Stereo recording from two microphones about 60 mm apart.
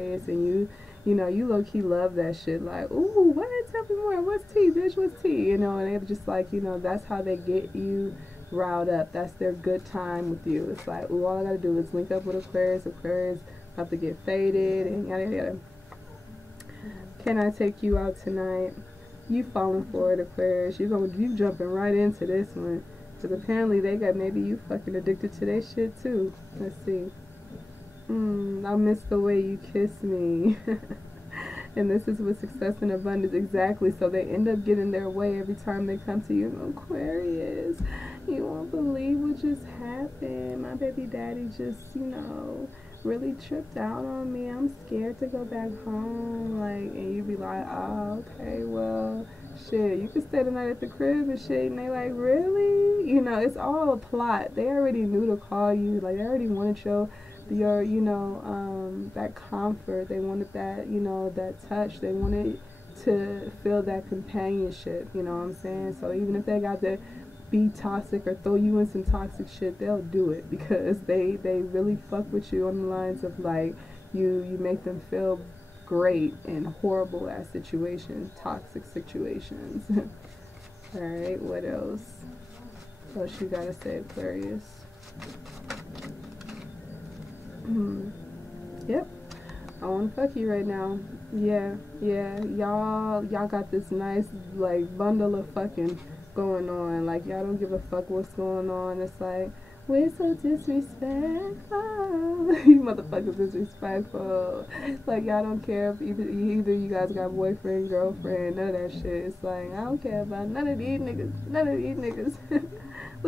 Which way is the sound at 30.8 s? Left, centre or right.
Centre.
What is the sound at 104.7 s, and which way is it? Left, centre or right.
A woman's voice, centre.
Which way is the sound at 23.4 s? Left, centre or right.
Centre.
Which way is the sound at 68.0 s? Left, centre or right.
Centre.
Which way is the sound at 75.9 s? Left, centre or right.
Right.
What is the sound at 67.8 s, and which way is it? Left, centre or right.
Speech, centre.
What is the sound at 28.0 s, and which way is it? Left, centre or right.
Speech, right.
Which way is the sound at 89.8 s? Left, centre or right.
Centre.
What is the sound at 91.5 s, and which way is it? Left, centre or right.
A woman's voice, centre.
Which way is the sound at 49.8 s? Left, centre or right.
Centre.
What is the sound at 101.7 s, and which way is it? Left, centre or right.
A woman's voice, centre.